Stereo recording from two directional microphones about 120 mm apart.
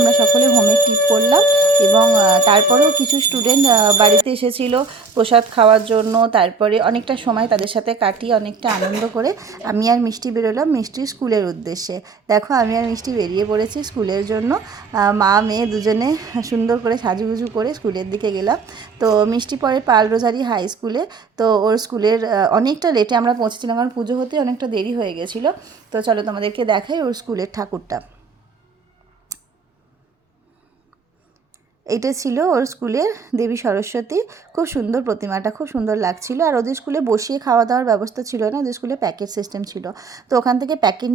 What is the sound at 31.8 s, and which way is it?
A woman's voice, 25° right (ahead or behind).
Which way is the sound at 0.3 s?
40° right (ahead or behind).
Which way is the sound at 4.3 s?
50° right (ahead or behind).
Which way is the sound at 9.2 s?
30° right (ahead or behind).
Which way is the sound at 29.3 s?
30° right (ahead or behind).